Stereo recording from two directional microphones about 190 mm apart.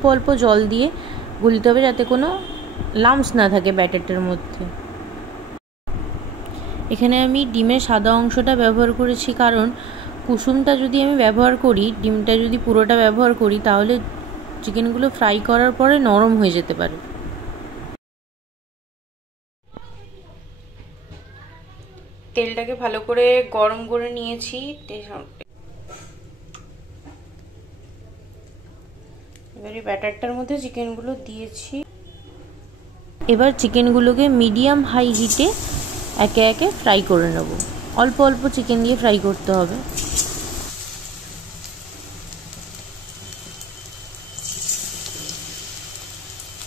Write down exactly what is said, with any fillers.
অল্প জল দিয়ে গুলতে হবে যাতে কোনো লাম্পস না থাকে ব্যাটারটার মধ্যে। এখানে আমি ডিমের সাদা অংশটা ব্যবহার করেছি, কারণ কুসুমটা যদি আমি ব্যবহার করি, ডিমটা যদি পুরোটা ব্যবহার করি, তাহলে চিকেনগুলো ফ্রাই করার পরে নরম হয়ে যেতে পারে। তেলটাকে ভালো করে গরম করে নিয়েছি। এবারে ব্যাটারটার মধ্যে চিকেনগুলো দিয়েছি। এবার চিকেনগুলোকে মিডিয়াম হাই হিটে একে একে ফ্রাই করে নেব। অল্প অল্প চিকেন দিয়ে ফ্রাই করতে হবে।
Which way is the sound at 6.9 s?
40° right (ahead or behind).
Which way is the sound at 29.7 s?
5° right (ahead or behind).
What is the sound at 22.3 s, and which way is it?
A woman's voice, 10° left (ahead or behind).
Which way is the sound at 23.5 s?
10° left (ahead or behind).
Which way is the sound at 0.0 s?
20° right (ahead or behind).